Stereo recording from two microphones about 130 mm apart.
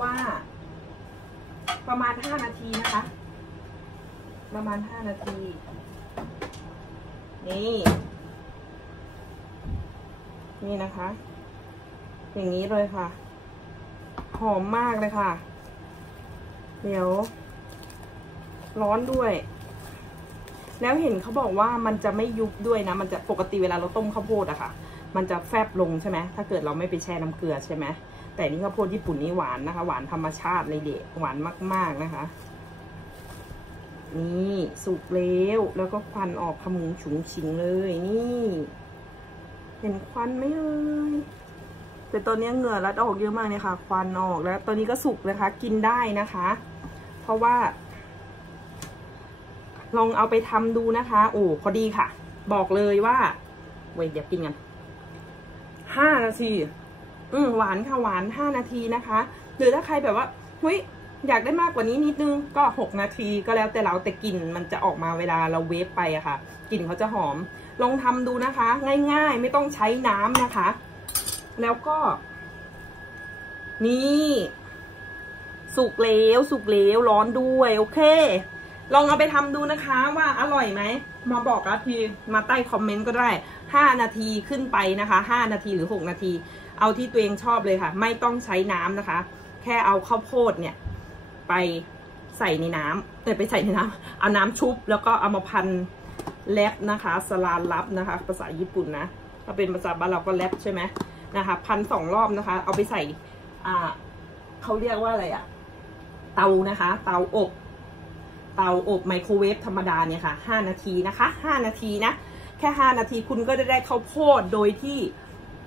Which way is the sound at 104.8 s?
15° right (ahead or behind).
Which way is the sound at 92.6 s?
10° right (ahead or behind).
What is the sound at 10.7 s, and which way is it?
A woman's voice, 20° right (ahead or behind).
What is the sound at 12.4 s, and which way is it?
A woman's voice, 20° right (ahead or behind).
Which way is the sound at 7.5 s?
20° right (ahead or behind).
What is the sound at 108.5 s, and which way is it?
A woman's voice, 25° right (ahead or behind).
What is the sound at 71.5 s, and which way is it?
A woman's voice, centre (ahead or behind).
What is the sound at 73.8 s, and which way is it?
A woman's voice, 5° right (ahead or behind).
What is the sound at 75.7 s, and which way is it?
A woman's voice, 15° right (ahead or behind).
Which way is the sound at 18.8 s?
15° right (ahead or behind).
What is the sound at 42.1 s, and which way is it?
Speech, 15° right (ahead or behind).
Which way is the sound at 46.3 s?
10° right (ahead or behind).